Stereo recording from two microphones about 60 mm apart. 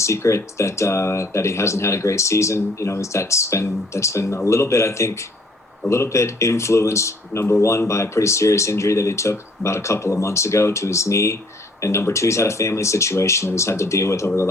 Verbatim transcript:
secret that uh, that he hasn't had a great season. You know, that's been that's been a little bit, I think, a little bit influenced, number one, by a pretty serious injury that he took about a couple of months ago to his knee. And number two, he's had a family situation that he's had to deal with over the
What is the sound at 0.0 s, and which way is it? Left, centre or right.
Speech, left.